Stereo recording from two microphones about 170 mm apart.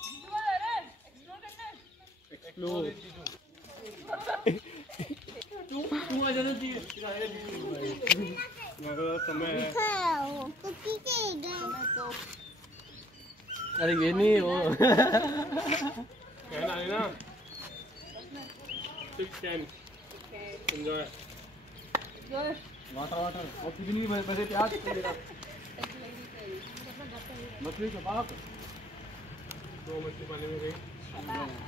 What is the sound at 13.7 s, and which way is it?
Speech, centre (ahead or behind).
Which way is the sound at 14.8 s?
20° left (ahead or behind).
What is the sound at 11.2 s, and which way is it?
A child's voice, 35° right (ahead or behind).